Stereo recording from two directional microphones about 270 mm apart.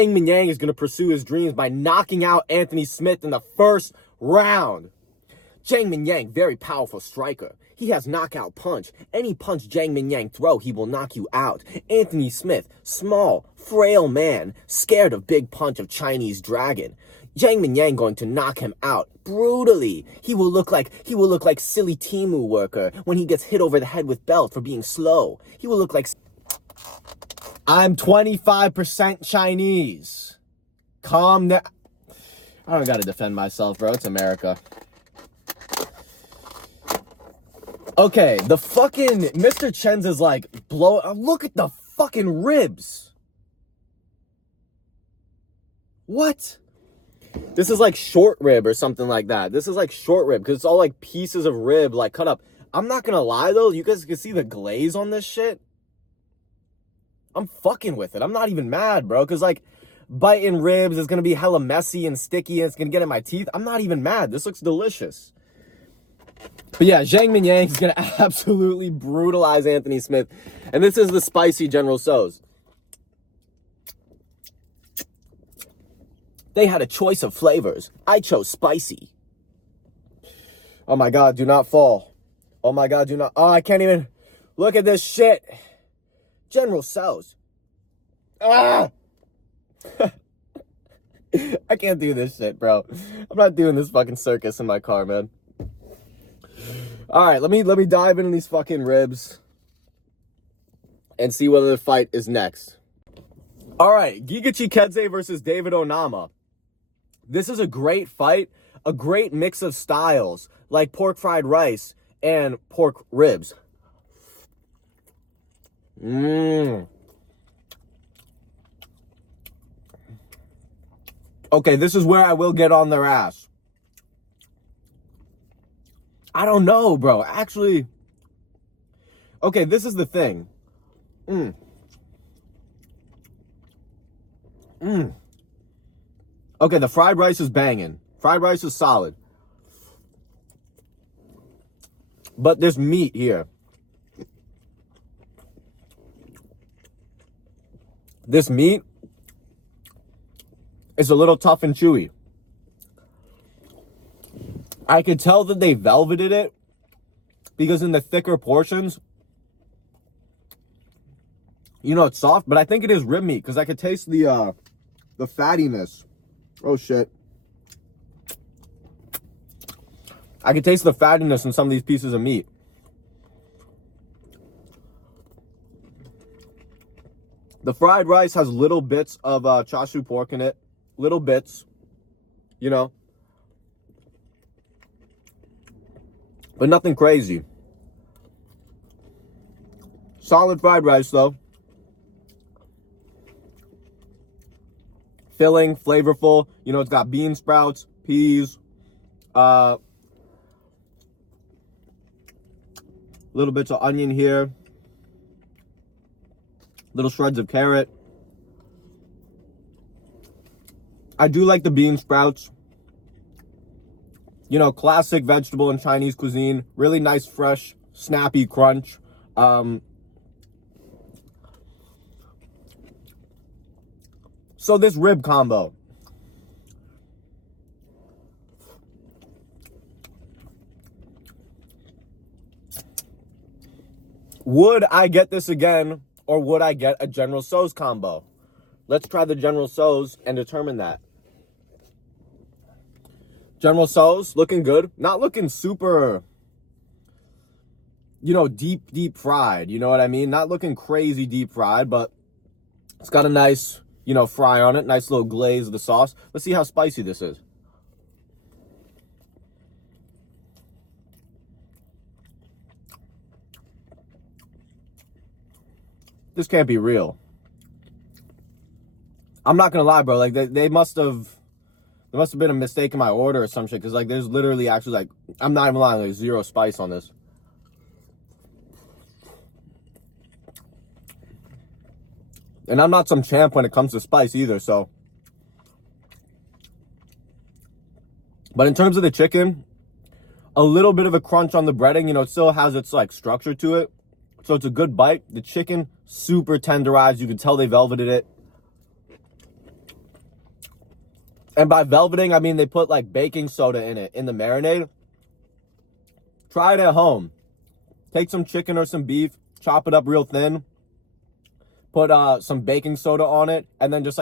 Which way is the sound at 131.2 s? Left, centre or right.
Centre.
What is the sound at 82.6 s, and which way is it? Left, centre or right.
Speech, centre.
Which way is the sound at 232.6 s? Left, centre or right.
Centre.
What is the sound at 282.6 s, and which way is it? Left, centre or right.
Speech, centre.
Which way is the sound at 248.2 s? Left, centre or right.
Centre.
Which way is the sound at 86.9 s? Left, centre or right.
Centre.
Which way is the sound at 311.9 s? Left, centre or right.
Centre.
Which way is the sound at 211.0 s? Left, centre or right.
Centre.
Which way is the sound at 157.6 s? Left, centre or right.
Centre.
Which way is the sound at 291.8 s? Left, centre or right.
Centre.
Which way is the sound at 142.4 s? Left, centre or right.
Centre.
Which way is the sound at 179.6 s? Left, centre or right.
Centre.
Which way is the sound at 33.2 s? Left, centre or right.
Centre.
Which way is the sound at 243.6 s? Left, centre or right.
Centre.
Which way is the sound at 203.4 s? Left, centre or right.
Centre.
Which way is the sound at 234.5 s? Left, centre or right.
Centre.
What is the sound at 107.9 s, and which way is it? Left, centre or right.
Speech, centre.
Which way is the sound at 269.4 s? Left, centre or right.
Centre.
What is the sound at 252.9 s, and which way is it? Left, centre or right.
Speech, centre.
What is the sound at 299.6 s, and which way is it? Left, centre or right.
Vehicle, centre.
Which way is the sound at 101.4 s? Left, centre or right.
Centre.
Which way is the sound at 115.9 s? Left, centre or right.
Centre.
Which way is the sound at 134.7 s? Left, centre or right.
Centre.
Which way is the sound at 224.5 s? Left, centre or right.
Centre.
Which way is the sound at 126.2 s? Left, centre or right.
Centre.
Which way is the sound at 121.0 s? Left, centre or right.
Centre.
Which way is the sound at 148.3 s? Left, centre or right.
Centre.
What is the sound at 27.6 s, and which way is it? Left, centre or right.
Speech, centre.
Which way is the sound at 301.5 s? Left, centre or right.
Centre.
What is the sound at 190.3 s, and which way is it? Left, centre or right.
Speech, centre.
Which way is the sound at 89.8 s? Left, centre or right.
Centre.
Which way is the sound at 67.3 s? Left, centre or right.
Centre.